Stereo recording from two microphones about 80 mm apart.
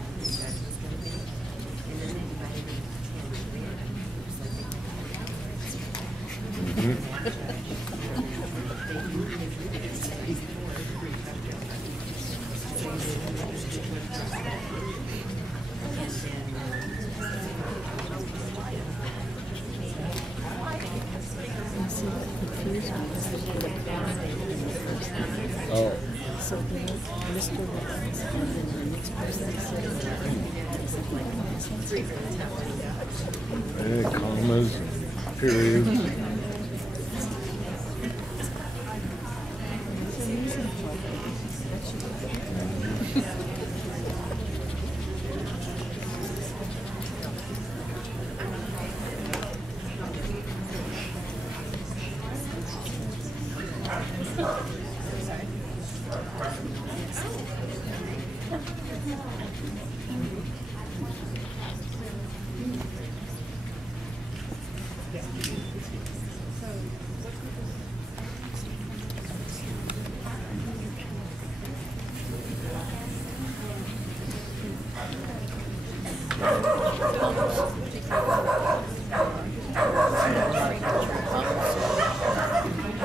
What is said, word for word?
Oh. So then Mister Williams and then the next person said, yeah, commas, periods.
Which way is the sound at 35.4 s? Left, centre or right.
Centre.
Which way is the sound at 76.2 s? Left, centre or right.
Centre.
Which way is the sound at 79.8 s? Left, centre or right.
Centre.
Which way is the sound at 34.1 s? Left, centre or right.
Left.